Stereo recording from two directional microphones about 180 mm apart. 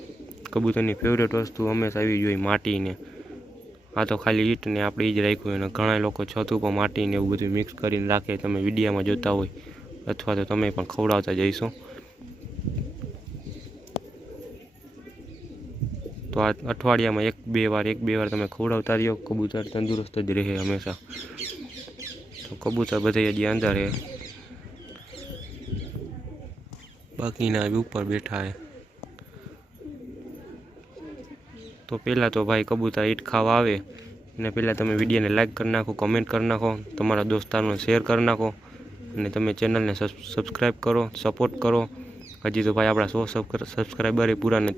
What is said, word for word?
કબૂતરની favourite વસ્તુ હંમેશા આવી જોઈએ માટીને. આ તો ખાલી ઈંટને આપણે એ જ રાખ્યું. અને ઘણા લોકો છત ઉપર માટીને એવું બધું મિક્સ કરીને રાખે, તમે વિડીયામાં જોતા હોય અથવા તો તમે પણ ખવડાવતા જઈશો. તો આ અઠવાડિયામાં એક બે વાર એક બે વાર તમે ખવડાવતા રહ્યો, કબૂતર તંદુરસ્ત જ રહે હંમેશા. તો કબૂતર બધા હજી અંદર રહે, બાકીના ઉપર બેઠા હે. તો પહેલાં તો ભાઈ કબૂતર ઈંટ ખાવા આવે અને પહેલાં તમે વિડીયોને લાઈક કરી નાખો, કમેન્ટ કરી નાખો, તમારા દોસ્તારોને શેર કરી નાખો અને તમે ચેનલને સબસ્ક્રાઈબ કરો, સપોર્ટ કરો. હજી તો ભાઈ આપણા સો સબસ્ક્રાઈબર પૂરા નથી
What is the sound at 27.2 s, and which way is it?
Speech, 5° right (ahead or behind).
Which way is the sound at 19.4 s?
25° left (ahead or behind).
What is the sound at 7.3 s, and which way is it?
Speech, 20° right (ahead or behind).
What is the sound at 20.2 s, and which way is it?
Speech, 5° left (ahead or behind).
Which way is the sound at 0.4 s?
5° left (ahead or behind).